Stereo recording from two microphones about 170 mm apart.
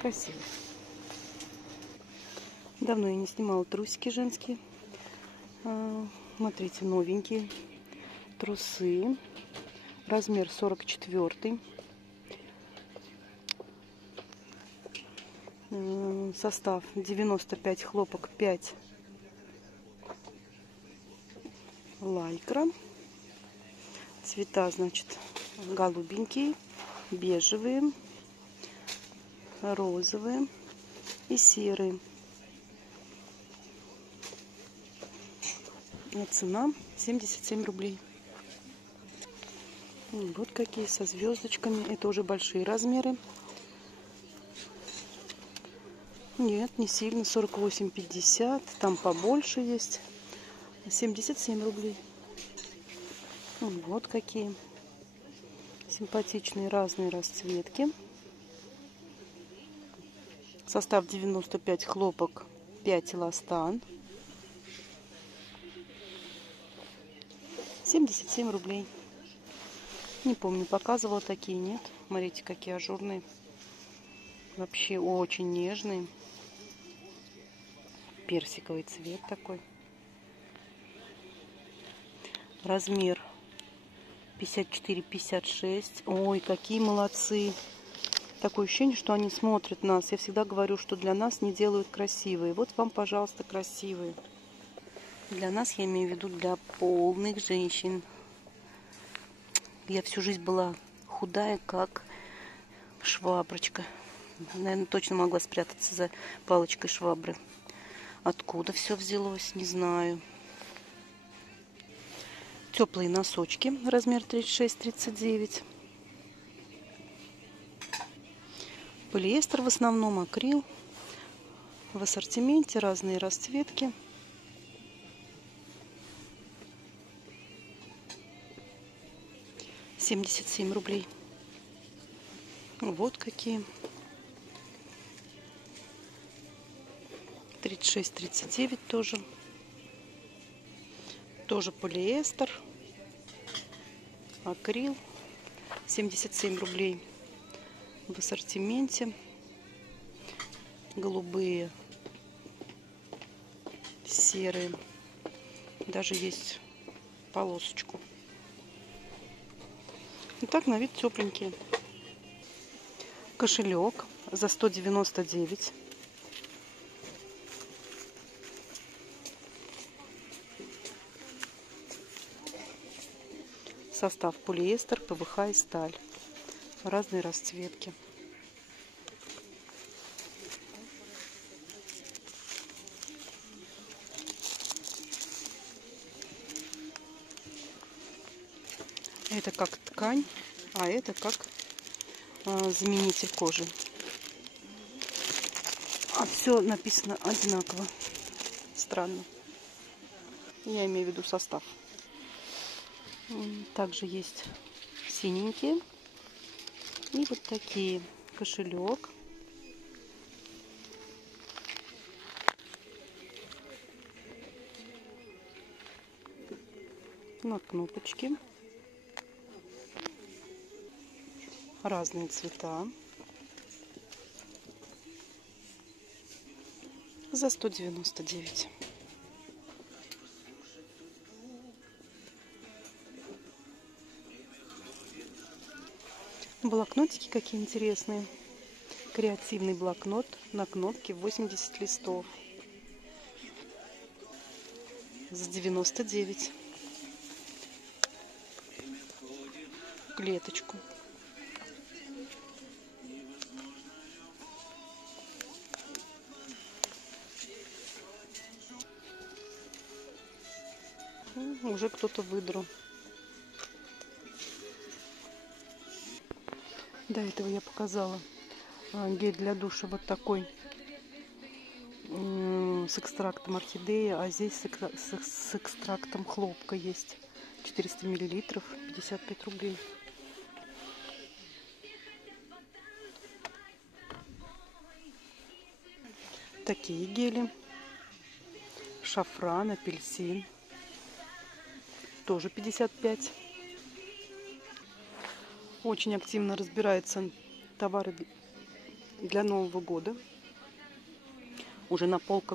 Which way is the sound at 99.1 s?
10° left (ahead or behind).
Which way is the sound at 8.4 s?
30° left (ahead or behind).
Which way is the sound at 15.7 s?
20° left (ahead or behind).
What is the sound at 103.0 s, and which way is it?
Speech, 5° left (ahead or behind).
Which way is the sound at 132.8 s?
Centre (ahead or behind).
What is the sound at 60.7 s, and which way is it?
Speech, 10° left (ahead or behind).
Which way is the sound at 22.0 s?
15° left (ahead or behind).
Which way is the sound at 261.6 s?
5° left (ahead or behind).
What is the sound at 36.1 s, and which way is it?
Speech, 10° left (ahead or behind).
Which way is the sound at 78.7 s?
10° left (ahead or behind).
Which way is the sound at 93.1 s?
5° left (ahead or behind).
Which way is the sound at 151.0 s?
5° right (ahead or behind).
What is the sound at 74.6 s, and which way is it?
Speech, 10° left (ahead or behind).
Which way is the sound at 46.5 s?
Centre (ahead or behind).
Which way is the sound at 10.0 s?
30° left (ahead or behind).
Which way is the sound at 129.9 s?
5° left (ahead or behind).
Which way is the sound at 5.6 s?
30° left (ahead or behind).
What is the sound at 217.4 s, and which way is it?
Speech, 10° left (ahead or behind).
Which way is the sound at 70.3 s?
5° left (ahead or behind).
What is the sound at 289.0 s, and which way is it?
Speech, centre (ahead or behind).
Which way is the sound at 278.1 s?
15° left (ahead or behind).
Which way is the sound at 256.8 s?
5° left (ahead or behind).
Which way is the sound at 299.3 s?
5° left (ahead or behind).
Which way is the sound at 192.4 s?
5° right (ahead or behind).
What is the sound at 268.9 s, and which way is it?
Speech, 20° left (ahead or behind).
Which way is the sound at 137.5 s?
5° left (ahead or behind).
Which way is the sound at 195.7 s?
10° left (ahead or behind).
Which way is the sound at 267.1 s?
5° left (ahead or behind).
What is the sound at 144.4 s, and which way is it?
Speech, centre (ahead or behind).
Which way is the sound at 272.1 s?
20° left (ahead or behind).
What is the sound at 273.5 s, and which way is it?
Speech, 10° left (ahead or behind).